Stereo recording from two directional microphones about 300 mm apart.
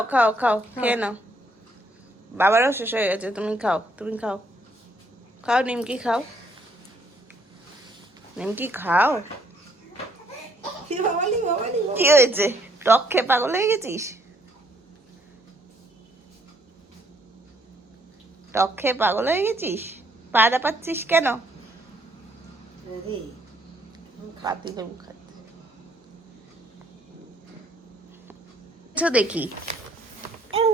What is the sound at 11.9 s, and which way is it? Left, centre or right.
A woman's voice, centre.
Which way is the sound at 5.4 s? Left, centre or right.
Centre.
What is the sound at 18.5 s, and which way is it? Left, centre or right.
A woman's voice, centre.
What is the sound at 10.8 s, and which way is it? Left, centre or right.
A woman's voice, right.